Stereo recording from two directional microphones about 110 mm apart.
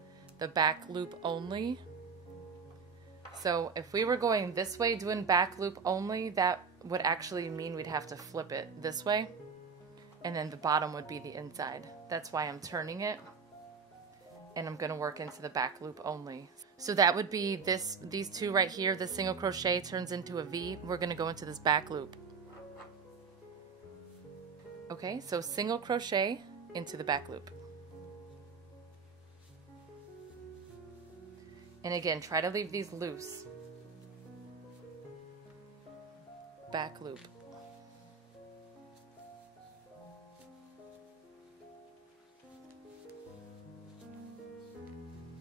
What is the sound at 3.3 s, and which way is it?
Speech, 35° right (ahead or behind).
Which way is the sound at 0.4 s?
40° right (ahead or behind).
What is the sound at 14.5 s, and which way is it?
Speech, 30° right (ahead or behind).